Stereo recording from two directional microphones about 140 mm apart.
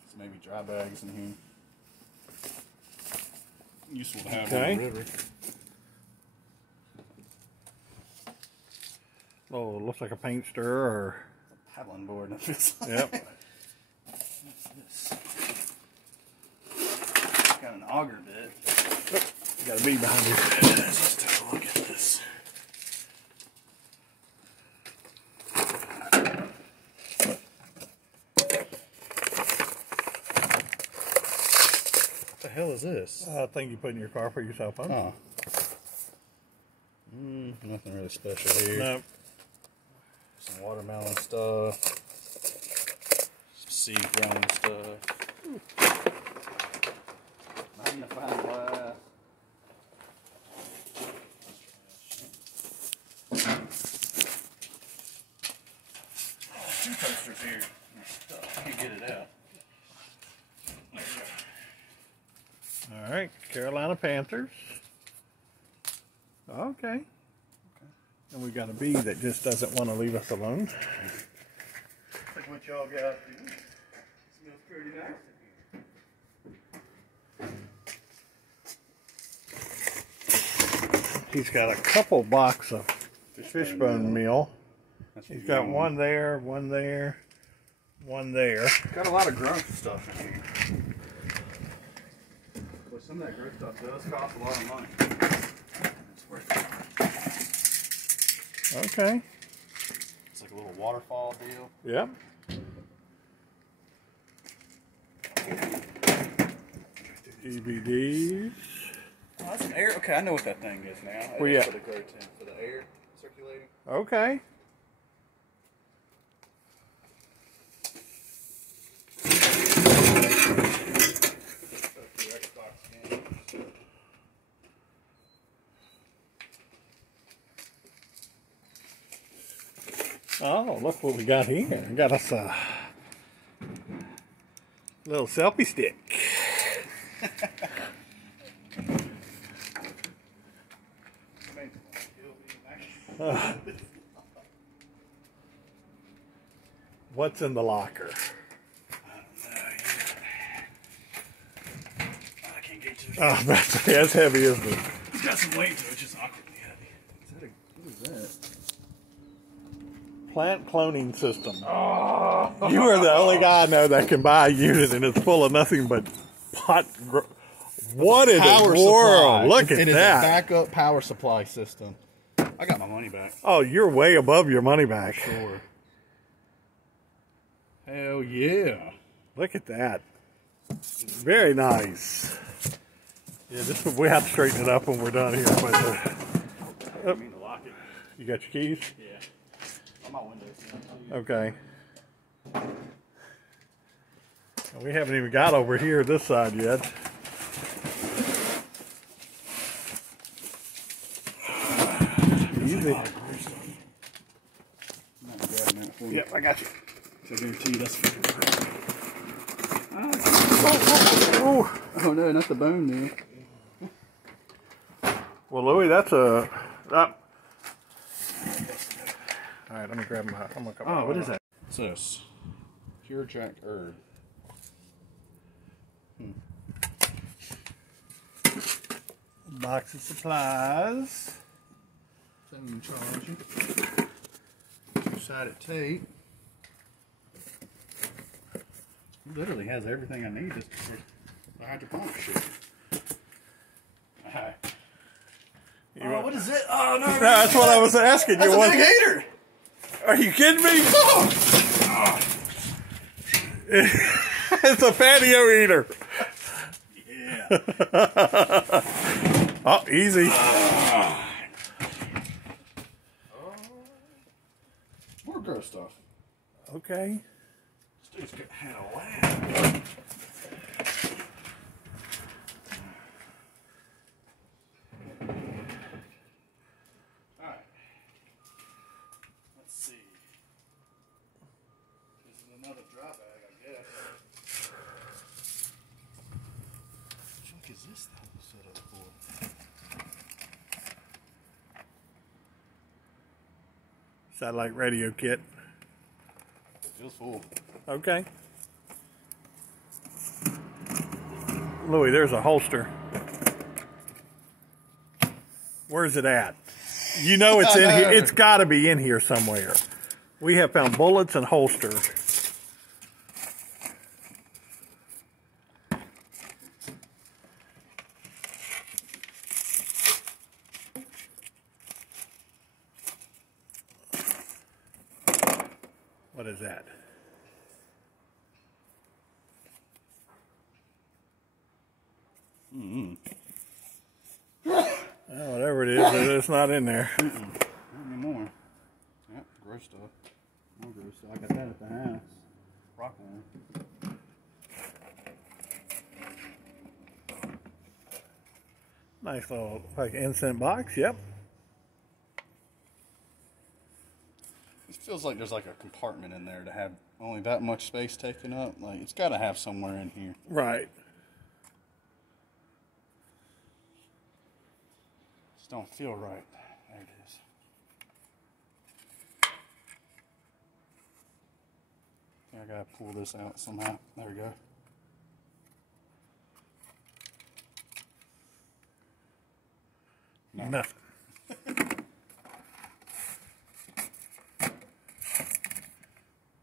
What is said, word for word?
maybe dry bags in here. Useful to have okay. on the river. Oh, it looks like a paint stirrer or a paddling board. Yep. What's this? Got an auger bit. Oh, got a bee behind you. Let's just take a look at this. What the hell is this? Uh, thing you put in your car for your cell phone. Oh. Mm, nothing really special here. Nope. Some watermelon stuff. Some seed growing stuff. Ooh. Magnifying glass. Two posters here. I can't get it out. There we go. All right, Carolina Panthers. Okay. Okay. And we got a bee that just doesn't want to leave us alone. Look what y'all got. Smells pretty nice in here. He's got a couple boxes of fishbone meal. He's got one there, one there, one there. Got a lot of growth stuff in here. Well, some of that growth stuff does cost a lot of money. It's worth it. Okay. It's like a little waterfall deal. Yep. D V Ds. Oh, that's an air. Okay, I know what that thing is now. Well, yeah. For the grow tent, for the air circulating. Okay. Oh, look what we got here. We got us a little selfie stick. uh, what's in the locker? I don't know yet. I can't get to it. Oh, that's, that's heavy, isn't it? It's got some weight to it, just awkwardly heavy. Is that a, what is that? Plant cloning system. Oh. You are the only guy I know that can buy a unit and it's full of nothing but pot. What in the world? Supply. Look it, at it that. It is a backup power supply system. I got my money back. Oh, you're way above your money back. Sure. Hell yeah. Look at that. Very nice. Yeah, this we have to straighten it up when we're done here. But, uh, oh. mean to lock it. You got your keys? Yeah. My windows. Okay. We haven't even got over here this side yet. Easy. Yep, I got you. So I guarantee you that's oh, oh, oh. oh no, not the bone there. Well, Louie, that's a. Uh, all right, let me grab my. I'm gonna come oh, what is that? What's this? Pure Jack herb. Hmm. Box of supplies. Seven charging. Two-sided tape. It literally has everything I need just for the hydroponic shit. Alright. Oh, what is it? Oh no! no that's what I was asking. That's you a want... big hater. Are you kidding me? Oh. Oh. It's a patio eater. Yeah. Oh, easy. Oh. More gross stuff. Okay. This dude's had a laugh. Alright. Let's see. This is another dry bag, I guess. What the fuck is this thing set up for? Satellite radio kit. It feels full. Okay. Louie, there's a holster. Where's it at? You know it's in here. It's got to be in here somewhere. We have found bullets and holster. What is that? Mm-hmm. Oh, whatever it is, it's not in there. Mm-mm. Not anymore. Yep, gross stuff. More gross stuff. I got that at the house. Rock one. Nice little like incense box. Yep. It feels like there's like a compartment in there to have only that much space taken up. Like it's got to have somewhere in here. Right. Just don't feel right. There it is. I gotta pull this out somehow. There we go. No. Nothing.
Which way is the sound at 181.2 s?
20° right (ahead or behind).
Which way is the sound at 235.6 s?
45° left (ahead or behind).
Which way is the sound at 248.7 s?
30° left (ahead or behind).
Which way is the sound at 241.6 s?
90° left.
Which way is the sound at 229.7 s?
25° right (ahead or behind).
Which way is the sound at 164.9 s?
5° right (ahead or behind).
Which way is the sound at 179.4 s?
15° right (ahead or behind).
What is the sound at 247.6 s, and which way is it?
Speech, 20° right (ahead or behind).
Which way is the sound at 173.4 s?
15° right (ahead or behind).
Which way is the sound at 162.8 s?
25° left (ahead or behind).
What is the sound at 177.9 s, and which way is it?
Speech, 55° left (ahead or behind).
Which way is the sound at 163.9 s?
15° left (ahead or behind).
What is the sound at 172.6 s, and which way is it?
Door, 65° left (ahead or behind).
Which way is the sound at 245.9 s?
Centre (ahead or behind).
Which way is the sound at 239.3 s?
55° left (ahead or behind).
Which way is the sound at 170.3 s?
75° left (ahead or behind).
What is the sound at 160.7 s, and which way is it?
Speech, 20° left (ahead or behind).